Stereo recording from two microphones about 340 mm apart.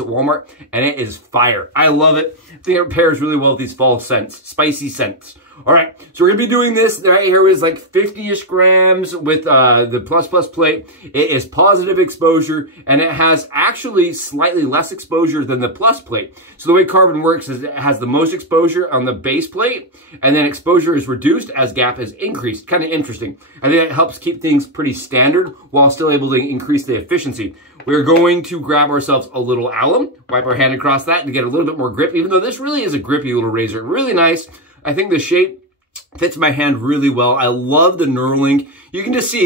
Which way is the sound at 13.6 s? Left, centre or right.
Centre.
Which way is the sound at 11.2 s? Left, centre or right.
Centre.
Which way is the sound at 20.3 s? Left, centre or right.
Centre.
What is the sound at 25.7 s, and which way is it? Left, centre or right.
Speech, centre.